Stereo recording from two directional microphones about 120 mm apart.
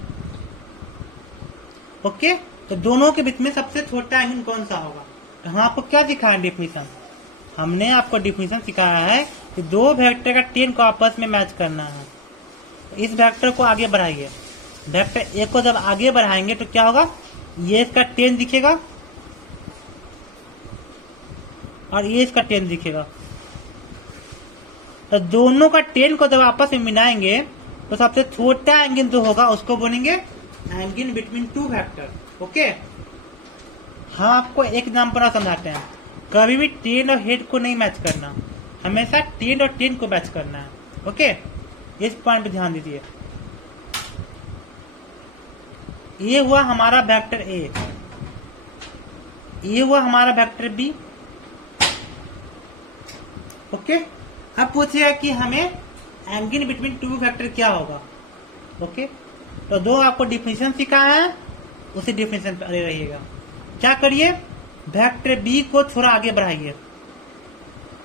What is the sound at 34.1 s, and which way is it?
Speech, 90° left.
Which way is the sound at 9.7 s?
70° left (ahead or behind).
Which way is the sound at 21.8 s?
90° left.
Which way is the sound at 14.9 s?
80° left.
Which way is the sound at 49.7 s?
90° left.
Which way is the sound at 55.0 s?
90° left.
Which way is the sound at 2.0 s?
80° left.